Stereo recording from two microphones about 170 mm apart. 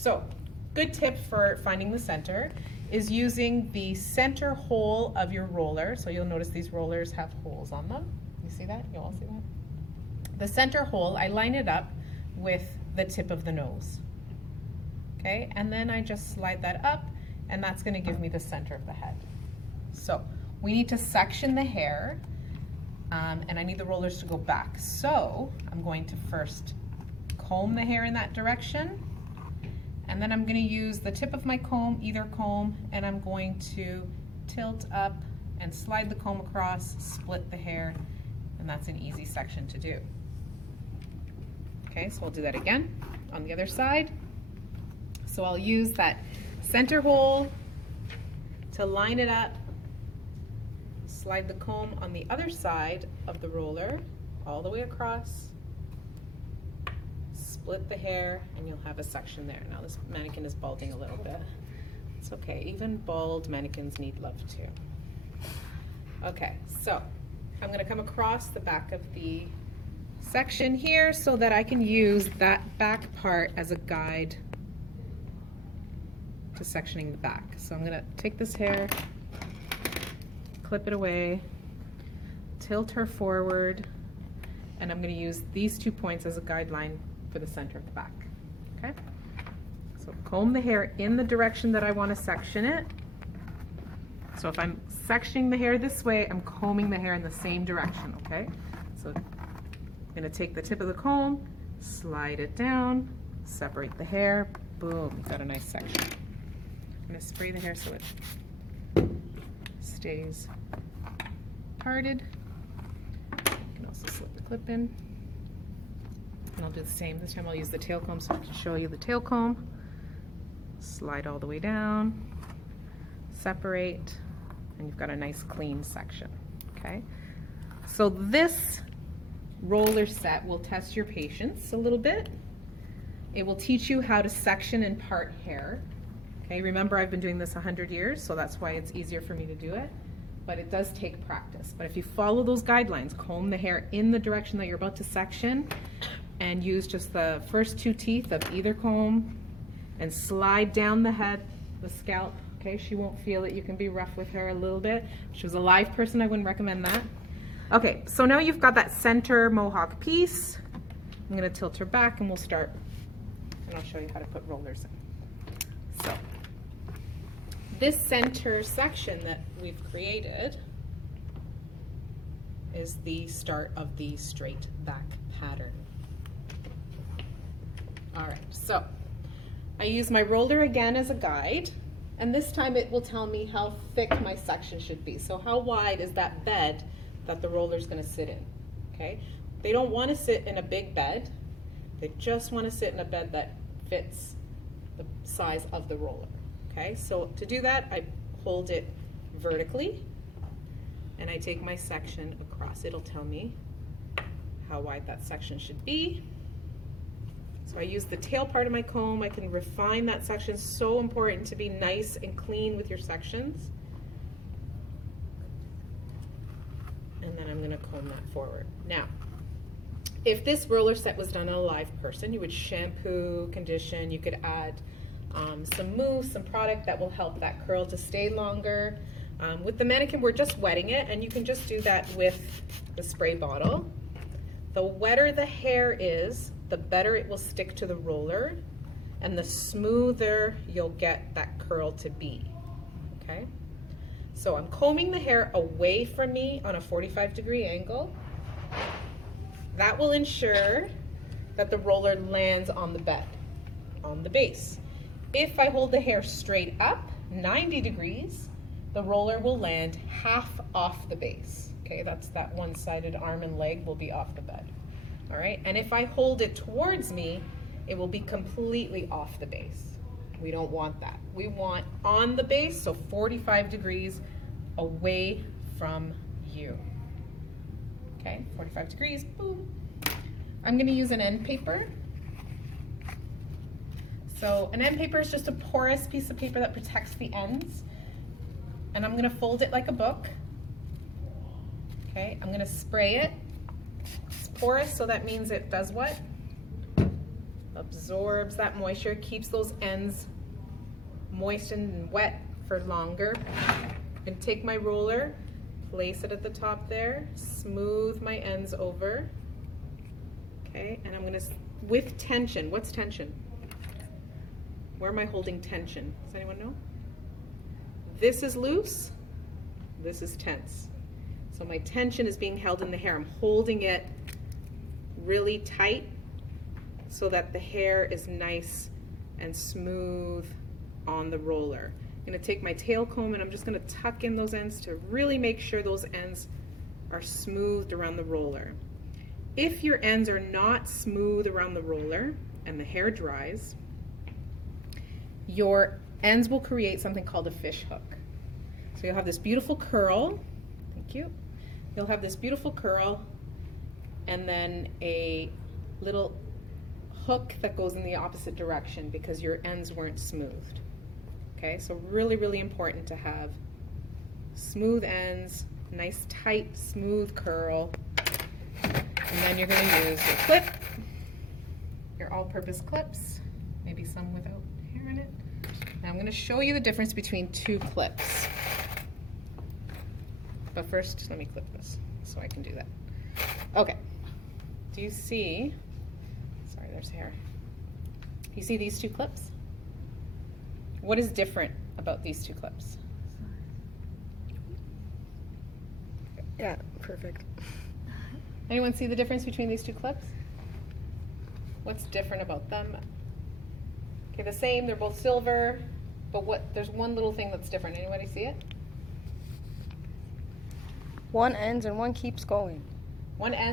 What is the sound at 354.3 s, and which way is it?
A woman's voice, 40° right (ahead or behind).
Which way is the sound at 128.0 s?
5° left (ahead or behind).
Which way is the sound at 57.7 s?
35° right (ahead or behind).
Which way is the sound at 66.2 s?
40° right (ahead or behind).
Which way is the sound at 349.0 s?
50° right (ahead or behind).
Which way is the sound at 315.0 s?
45° right (ahead or behind).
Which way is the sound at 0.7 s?
40° right (ahead or behind).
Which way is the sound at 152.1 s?
40° right (ahead or behind).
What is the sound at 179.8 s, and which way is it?
A woman's voice, 40° right (ahead or behind).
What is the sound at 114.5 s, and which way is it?
Speech, 70° right (ahead or behind).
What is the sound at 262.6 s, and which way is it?
Speech, 40° right (ahead or behind).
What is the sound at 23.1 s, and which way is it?
A woman's voice, 20° left (ahead or behind).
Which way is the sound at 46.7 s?
60° right (ahead or behind).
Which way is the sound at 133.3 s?
60° right (ahead or behind).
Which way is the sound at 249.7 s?
45° right (ahead or behind).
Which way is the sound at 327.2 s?
45° right (ahead or behind).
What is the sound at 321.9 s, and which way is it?
A woman's voice, 45° right (ahead or behind).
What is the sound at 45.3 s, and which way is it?
A woman's voice, 40° right (ahead or behind).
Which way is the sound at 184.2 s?
35° right (ahead or behind).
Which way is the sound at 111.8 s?
60° right (ahead or behind).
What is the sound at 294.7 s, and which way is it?
A woman's voice, 30° right (ahead or behind).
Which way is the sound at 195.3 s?
40° right (ahead or behind).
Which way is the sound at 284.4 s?
45° right (ahead or behind).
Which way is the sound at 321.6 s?
45° right (ahead or behind).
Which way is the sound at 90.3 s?
25° right (ahead or behind).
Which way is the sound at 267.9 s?
40° right (ahead or behind).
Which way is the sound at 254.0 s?
35° right (ahead or behind).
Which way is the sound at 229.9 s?
45° right (ahead or behind).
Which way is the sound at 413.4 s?
35° right (ahead or behind).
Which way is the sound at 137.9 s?
20° right (ahead or behind).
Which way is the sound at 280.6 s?
40° right (ahead or behind).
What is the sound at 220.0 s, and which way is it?
A woman's voice, 45° right (ahead or behind).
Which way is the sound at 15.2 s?
40° right (ahead or behind).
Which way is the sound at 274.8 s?
45° right (ahead or behind).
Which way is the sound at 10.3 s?
40° right (ahead or behind).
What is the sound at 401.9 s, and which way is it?
A woman's voice, 40° right (ahead or behind).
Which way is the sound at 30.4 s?
40° right (ahead or behind).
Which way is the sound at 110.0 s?
60° right (ahead or behind).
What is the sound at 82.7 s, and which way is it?
Speech, 20° right (ahead or behind).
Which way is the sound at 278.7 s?
40° right (ahead or behind).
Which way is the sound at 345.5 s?
50° right (ahead or behind).